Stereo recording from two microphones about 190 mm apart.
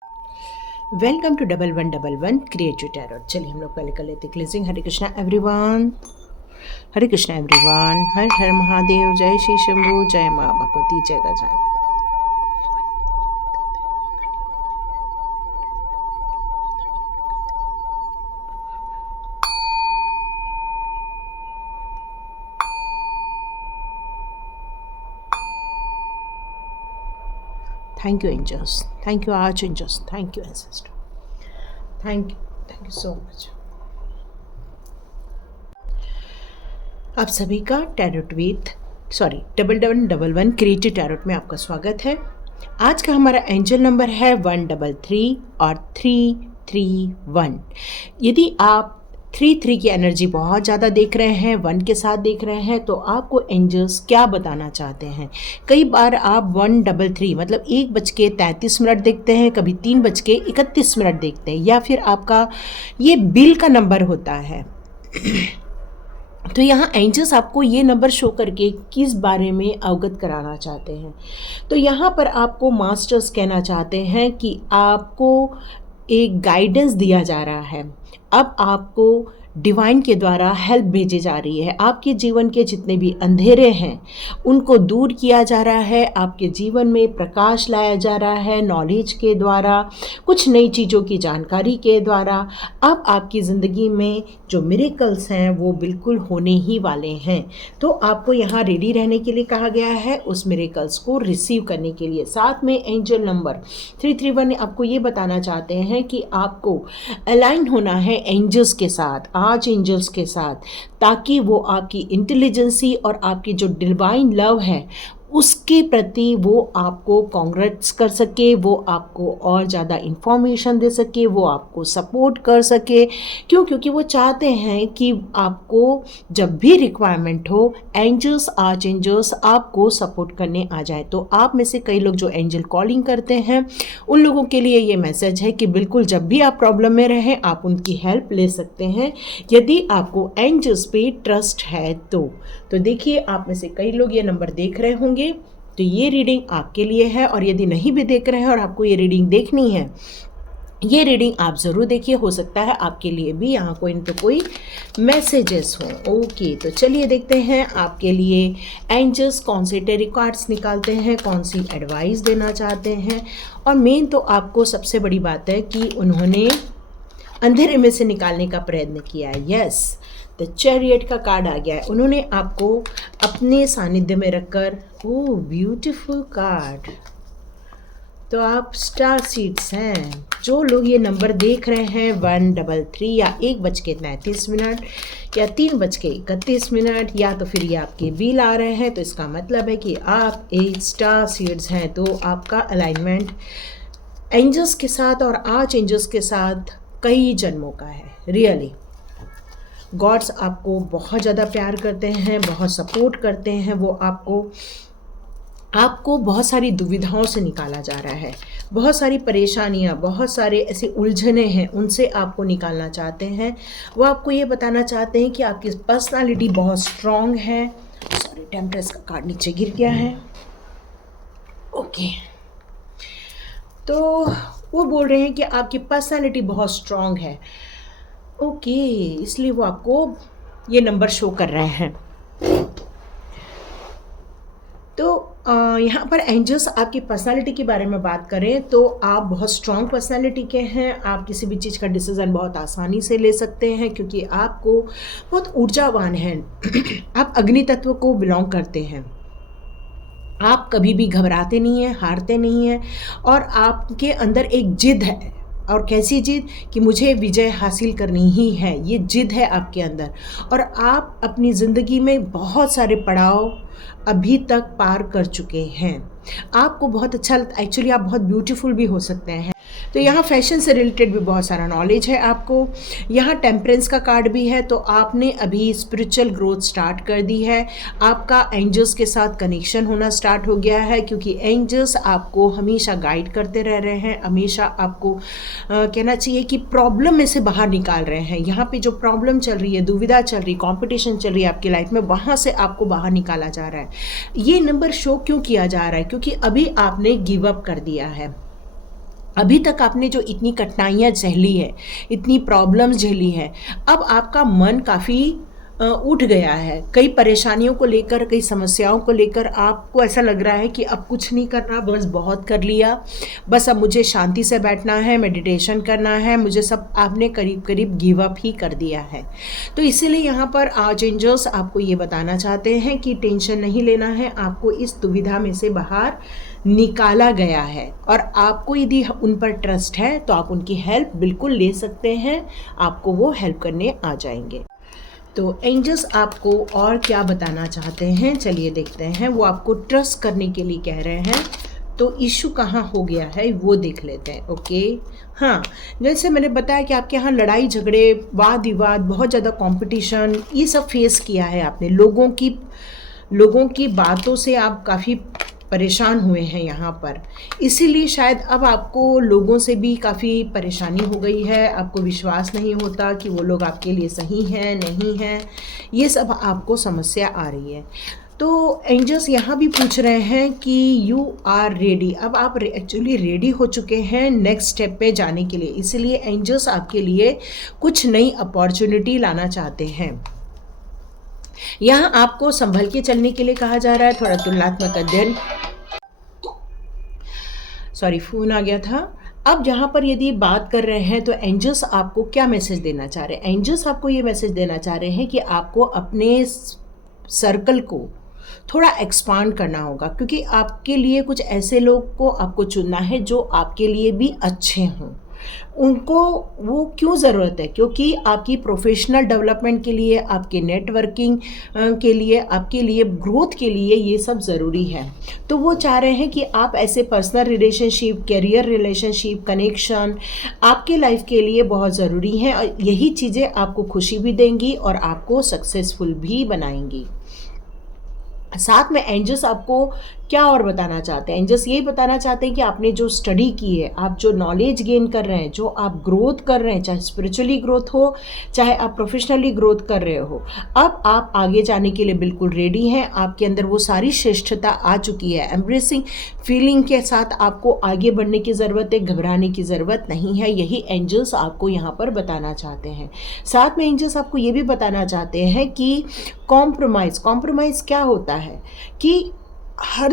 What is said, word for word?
Welcome to double one double one creative tarot. चलिए हम लोग पहले कर लेते क्लींजिंग। हरे कृष्णा एवरीवन, हरे कृष्णा एवरीवन, हर हर महादेव, जय श्री शंभू, जय माँ भगवती, जय Gajanan. Thank you angels, thank you archangels, thank you ancestor, thank you, thank you so much। आप सभी का tarot with sorry double double double one creative tarot में आपका स्वागत है। आज का हमारा एंजल नंबर है वन डबल थ्री और थ्री थ्री वन। यदि आप थ्री थ्री की एनर्जी बहुत ज़्यादा देख रहे हैं, वन के साथ देख रहे हैं, तो आपको एंजल्स क्या बताना चाहते हैं। कई बार आप वन डबल थ्री मतलब एक बज के तैंतीस मिनट देखते हैं, कभी तीन बज के इकतीस मिनट देखते हैं, या फिर आपका ये बिल का नंबर होता है। तो यहाँ एंजल्स आपको ये नंबर शो करके किस बारे में अवगत कराना चाहते हैं। तो यहाँ पर आपको मास्टर्स कहना चाहते हैं कि आपको एक गाइडेंस दिया जा रहा है। अब आपको डिवाइन के द्वारा हेल्प भेजी जा रही है। आपके जीवन के जितने भी अंधेरे हैं उनको दूर किया जा रहा है, आपके जीवन में प्रकाश लाया जा रहा है नॉलेज के द्वारा, कुछ नई चीज़ों की जानकारी के द्वारा। अब आपकी ज़िंदगी में जो मिरेकल्स हैं वो बिल्कुल होने ही वाले हैं। तो आपको यहाँ रेडी रहने के लिए कहा गया है, उस मिरेकल्स को रिसीव करने के लिए। साथ में angel number three three one आपको ये बताना चाहते हैं कि आपको अलाइन होना है एंजल्स के साथ, आर्च एंजल्स के साथ, ताकि वो आपकी इंटेलिजेंसी और आपकी जो डिवाइन लव है उसके प्रति वो आपको कांग्रेट्स कर सके, वो आपको और ज़्यादा इंफॉर्मेशन दे सके, वो आपको सपोर्ट कर सके। क्यों? क्योंकि वो चाहते हैं कि आपको जब भी रिक्वायरमेंट हो एंजल्स आर्च एंजल्स आपको सपोर्ट करने आ जाए। तो आप में से कई लोग जो एंजल कॉलिंग करते हैं उन लोगों के लिए ये मैसेज है कि बिल्कुल जब भी आप प्रॉब्लम में रहें आप उनकी हेल्प ले सकते हैं, यदि आपको एंजल्स पे ट्रस्ट है तो। तो देखिए आप में से कई लोग ये नंबर देख रहे होंगे, तो ये रीडिंग आपके लिए है। और यदि नहीं भी देख रहे हैं और आपको ये रीडिंग देखनी है, ये रीडिंग आप ज़रूर देखिए, हो सकता है आपके लिए भी यहाँ कोई न तो कोई मैसेजेस हों। ओके, तो चलिए देखते हैं आपके लिए एंजल्स कौन से टैरो कार्ड्स निकालते हैं, कौन सी एडवाइस देना चाहते हैं। और मेन तो आपको सबसे बड़ी बात है कि उन्होंने अंधेरे में से निकालने का प्रयत्न किया है। यस, द चैरियट का कार्ड आ गया है। उन्होंने आपको अपने सानिध्य में रखकर, ओह ब्यूटीफुल कार्ड, तो आप स्टार सीड्स हैं। जो लोग ये नंबर देख रहे हैं वन डबल थ्री या एक बज के तैंतीस मिनट या तीन बज के इकतीस मिनट, या तो फिर ये आपके बिल आ रहे हैं, तो इसका मतलब है कि आप एक स्टार सीड्स हैं। तो आपका अलाइनमेंट एंजल्स के साथ और आर्च एंजल्स के साथ कई जन्मों का है। रियली गॉड्स आपको बहुत ज़्यादा प्यार करते हैं, बहुत सपोर्ट करते हैं। वो आपको आपको बहुत सारी दुविधाओं से निकाला जा रहा है, बहुत सारी परेशानियां, बहुत सारे ऐसे उलझने हैं, उनसे आपको निकालना चाहते हैं। वो आपको ये बताना चाहते हैं कि आपकी पर्सनालिटी बहुत स्ट्रॉन्ग है। सॉरी, टेम्परेस का कार्ड नीचे गिर गया है। ओके, तो वो बोल रहे हैं कि आपकी पर्सनालिटी बहुत स्ट्रॉन्ग है। ओके, इसलिए वो आपको ये नंबर शो कर रहे हैं। तो अ, यहाँ पर एंजल्स आपकी पर्सनैलिटी के बारे में बात करें तो आप बहुत स्ट्रॉन्ग पर्सनैलिटी के हैं। आप किसी भी चीज़ का डिसीज़न बहुत आसानी से ले सकते हैं क्योंकि आपको बहुत ऊर्जावान हैं। आप अग्नि तत्व को बिलोंग करते हैं। आप कभी भी घबराते नहीं हैं, हारते नहीं हैं और आपके अंदर एक जिद है। और कैसी जिद कि मुझे विजय हासिल करनी ही है, ये जिद है आपके अंदर। और आप अपनी ज़िंदगी में बहुत सारे पड़ाव अभी तक पार कर चुके हैं। आपको बहुत अच्छा लगता है, एक्चुअली आप बहुत ब्यूटीफुल भी हो सकते हैं। तो यहाँ फैशन से रिलेटेड भी बहुत सारा नॉलेज है आपको। यहाँ टेम्परेंस का कार्ड भी है, तो आपने अभी स्पिरिचुअल ग्रोथ स्टार्ट कर दी है। आपका एंजल्स के साथ कनेक्शन होना स्टार्ट हो गया है क्योंकि एंजल्स आपको हमेशा गाइड करते रह रहे हैं। हमेशा आपको आ, कहना चाहिए कि प्रॉब्लम में से बाहर निकाल रहे हैं। यहाँ पे जो प्रॉब्लम चल रही है, दुविधा चल रही, कॉम्पिटिशन चल रही है आपकी लाइफ में, वहाँ से आपको बाहर निकाला जा रहा है। ये नंबर शो क्यों किया जा रहा है? क्योंकि अभी आपने गिव अप कर दिया है। अभी तक आपने जो इतनी कठिनाइयाँ झेली है, इतनी प्रॉब्लम्स झेली है, अब आपका मन काफ़ी उठ गया है। कई परेशानियों को लेकर, कई समस्याओं को लेकर आपको ऐसा लग रहा है कि अब कुछ नहीं करना, बस बहुत कर लिया, बस अब मुझे शांति से बैठना है, मेडिटेशन करना है, मुझे सब आपने करीब करीब गिव अप ही कर दिया है। तो इसीलिए यहाँ पर आर्च एंजल्स आपको ये बताना चाहते हैं कि टेंशन नहीं लेना है, आपको इस दुविधा में से बाहर निकाला गया है। और आपको यदि उन पर ट्रस्ट है तो आप उनकी हेल्प बिल्कुल ले सकते हैं, आपको वो हेल्प करने आ जाएंगे। तो एंजल्स आपको और क्या बताना चाहते हैं, चलिए देखते हैं। वो आपको ट्रस्ट करने के लिए कह रहे हैं। तो इशू कहाँ हो गया है वो देख लेते हैं। ओके, हाँ, जैसे मैंने बताया कि आपके यहाँ लड़ाई झगड़े, वाद विवाद, बहुत ज़्यादा कंपटीशन, ये सब फेस किया है आपने। लोगों की लोगों की बातों से आप काफ़ी परेशान हुए हैं यहाँ पर, इसीलिए शायद अब आपको लोगों से भी काफ़ी परेशानी हो गई है। आपको विश्वास नहीं होता कि वो लोग आपके लिए सही हैं नहीं हैं, ये सब आपको समस्या आ रही है। तो एंजल्स यहाँ भी पूछ रहे हैं कि यू आर रेडी। अब आप एक्चुअली रेडी हो चुके हैं नेक्स्ट स्टेप पे जाने के लिए, इसलिए एंजल्स आपके लिए कुछ नई अपॉर्चुनिटी लाना चाहते हैं। यहाँ आपको संभल के चलने के लिए कहा जा रहा है, थोड़ा तुलनात्मक अध्ययन, सॉरी फ़ोन आ गया था। अब यहाँ पर यदि बात कर रहे हैं तो एंजल्स आपको क्या मैसेज देना चाह रहे हैं? एंजल्स आपको ये मैसेज देना चाह रहे हैं कि आपको अपने सर्कल को थोड़ा एक्सपांड करना होगा, क्योंकि आपके लिए कुछ ऐसे लोग को आपको चुनना है जो आपके लिए भी अच्छे हों। उनको वो क्यों ज़रूरत है? क्योंकि आपकी प्रोफेशनल डेवलपमेंट के लिए, आपके नेटवर्किंग के लिए, आपके लिए ग्रोथ के लिए ये सब ज़रूरी है। तो वो चाह रहे हैं कि आप ऐसे personal relationship, career relationship, connection आपके लाइफ के लिए बहुत ज़रूरी हैं और यही चीज़ें आपको खुशी भी देंगी और आपको सक्सेसफुल भी बनाएंगी। साथ में एंजल्स आपको क्या और बताना चाहते हैं? एंजल्स यही बताना चाहते हैं कि आपने जो स्टडी की है, आप जो नॉलेज गेन कर रहे हैं, जो आप ग्रोथ कर रहे हैं, चाहे स्पिरिचुअली ग्रोथ हो, चाहे आप प्रोफेशनली ग्रोथ कर रहे हो, अब आप आगे जाने के लिए बिल्कुल रेडी हैं। आपके अंदर वो सारी श्रेष्ठता आ चुकी है। एम्ब्रेसिंग फीलिंग के साथ आपको आगे बढ़ने की ज़रूरत है, घबराने की ज़रूरत नहीं है। यही एंजल्स आपको यहाँ पर बताना चाहते हैं। साथ में एंजल्स आपको ये भी बताना चाहते हैं कि कॉम्प्रोमाइज़ कॉम्प्रोमाइज़ क्या होता है कि हर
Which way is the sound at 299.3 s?
50° left (ahead or behind).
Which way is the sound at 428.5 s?
40° left (ahead or behind).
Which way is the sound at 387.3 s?
45° left (ahead or behind).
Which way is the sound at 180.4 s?
55° left (ahead or behind).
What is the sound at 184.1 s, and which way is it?
A woman's voice, 55° left (ahead or behind).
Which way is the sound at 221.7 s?
15° right (ahead or behind).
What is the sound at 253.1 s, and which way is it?
A woman's voice, 55° left (ahead or behind).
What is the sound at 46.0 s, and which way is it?
A woman's voice, 40° left (ahead or behind).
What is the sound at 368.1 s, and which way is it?
Speech, 55° left (ahead or behind).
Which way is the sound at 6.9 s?
40° left (ahead or behind).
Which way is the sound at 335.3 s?
55° left (ahead or behind).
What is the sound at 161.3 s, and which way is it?
A woman's voice, 60° left (ahead or behind).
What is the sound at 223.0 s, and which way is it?
A woman's voice, 55° left (ahead or behind).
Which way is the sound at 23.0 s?
20° left (ahead or behind).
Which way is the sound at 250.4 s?
50° left (ahead or behind).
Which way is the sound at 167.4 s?
55° left (ahead or behind).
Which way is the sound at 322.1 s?
50° left (ahead or behind).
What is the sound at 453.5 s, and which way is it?
A woman's voice, 35° left (ahead or behind).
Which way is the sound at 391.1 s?
40° left (ahead or behind).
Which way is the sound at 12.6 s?
50° left (ahead or behind).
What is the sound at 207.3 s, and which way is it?
A woman's voice, 55° left (ahead or behind).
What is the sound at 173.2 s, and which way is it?
A woman's voice, 55° left (ahead or behind).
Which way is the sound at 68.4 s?
30° left (ahead or behind).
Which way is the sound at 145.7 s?
25° left (ahead or behind).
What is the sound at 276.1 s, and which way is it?
A woman's voice, 50° left (ahead or behind).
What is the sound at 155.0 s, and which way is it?
Speech, 55° left (ahead or behind).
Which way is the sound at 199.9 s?
50° left (ahead or behind).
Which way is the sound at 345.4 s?
55° left (ahead or behind).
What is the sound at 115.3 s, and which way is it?
A woman's voice, 35° left (ahead or behind).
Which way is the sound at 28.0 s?
50° left (ahead or behind).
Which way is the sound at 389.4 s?
35° left (ahead or behind).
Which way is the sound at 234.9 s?
50° left (ahead or behind).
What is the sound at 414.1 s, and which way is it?
A woman's voice, 35° left (ahead or behind).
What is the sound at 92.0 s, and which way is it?
A woman's voice, 25° left (ahead or behind).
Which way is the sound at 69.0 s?
25° left (ahead or behind).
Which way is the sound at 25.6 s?
20° left (ahead or behind).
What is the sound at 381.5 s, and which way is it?
Speech, 50° left (ahead or behind).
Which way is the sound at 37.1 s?
40° left (ahead or behind).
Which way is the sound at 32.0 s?
50° left (ahead or behind).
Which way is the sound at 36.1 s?
35° left (ahead or behind).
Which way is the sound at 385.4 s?
40° right (ahead or behind).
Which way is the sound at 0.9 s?
40° left (ahead or behind).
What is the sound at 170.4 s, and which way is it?
A woman's voice, 30° left (ahead or behind).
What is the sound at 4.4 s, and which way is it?
Speech, 45° left (ahead or behind).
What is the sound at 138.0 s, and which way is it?
Speech, 25° left (ahead or behind).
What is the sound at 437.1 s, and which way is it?
A woman's voice, 30° left (ahead or behind).